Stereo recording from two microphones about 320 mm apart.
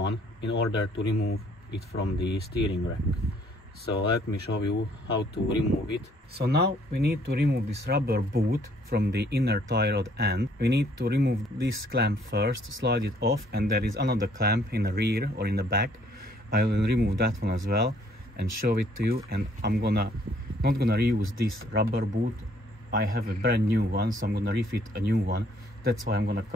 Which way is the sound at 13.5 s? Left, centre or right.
Right.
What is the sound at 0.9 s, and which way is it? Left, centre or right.
Speech, left.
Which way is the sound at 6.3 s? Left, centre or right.
Right.